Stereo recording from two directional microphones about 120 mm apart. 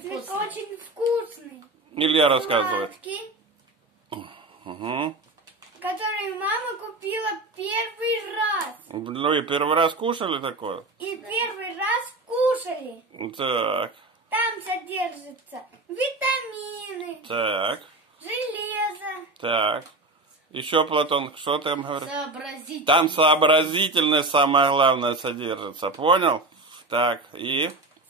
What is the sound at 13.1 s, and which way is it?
Speech, 45° right (ahead or behind).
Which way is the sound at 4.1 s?
45° right (ahead or behind).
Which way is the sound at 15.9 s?
15° right (ahead or behind).